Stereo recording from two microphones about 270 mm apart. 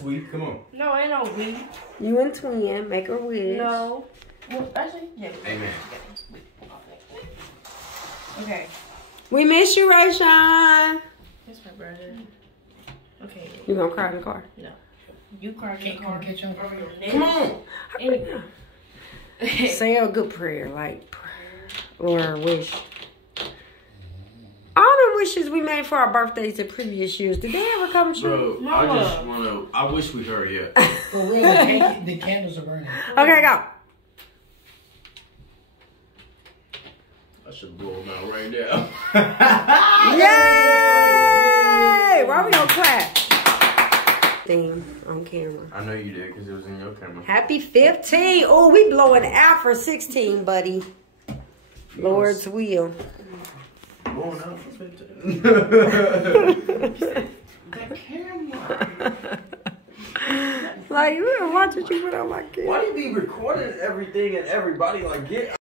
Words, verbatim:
Sweet, come on. No, ain't no we. You and Twin make a wish. No. Well, actually, yeah. Amen. Okay. We miss you, Rayshawn. That's my brother. Okay. You gonna cry in the car? No. You cry in the car. Catch on. Come on. Anyway. Say a good prayer, like, or a wish. All the wishes we made for our birthdays in previous years, did they ever come true? Bro, no. I just want to, I wish we hurry up. For real, the, cake, the candles are burning. Okay, go. I should blow them out right now. Yay! Why are we gonna clap? Thing on camera. I know you did because it was in your camera. Happy fifteen. Oh, we blowing out for sixteen, buddy. Lord's will. Blowing out for fifteen. That camera. Like, you better watch what you put on my camera. Why do you be recording everything and everybody? Like, get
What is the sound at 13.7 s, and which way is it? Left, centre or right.
Speech, centre.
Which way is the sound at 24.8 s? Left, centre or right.
Centre.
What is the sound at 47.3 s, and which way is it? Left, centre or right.
Speech, right.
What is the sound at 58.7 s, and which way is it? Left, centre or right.
Chuckle, centre.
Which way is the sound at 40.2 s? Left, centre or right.
Centre.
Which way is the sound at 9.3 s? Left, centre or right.
Left.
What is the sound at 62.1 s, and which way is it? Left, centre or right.
Speech, centre.